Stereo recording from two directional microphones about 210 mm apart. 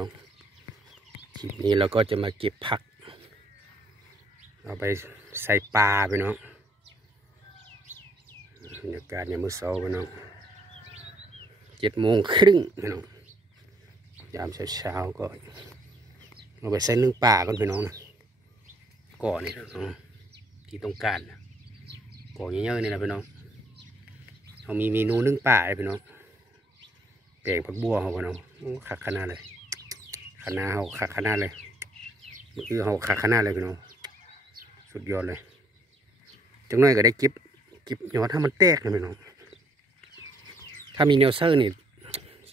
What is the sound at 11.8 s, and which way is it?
Speech, 20° right (ahead or behind).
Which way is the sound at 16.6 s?
15° right (ahead or behind).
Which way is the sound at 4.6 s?
10° right (ahead or behind).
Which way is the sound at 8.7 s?
10° right (ahead or behind).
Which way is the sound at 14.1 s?
15° right (ahead or behind).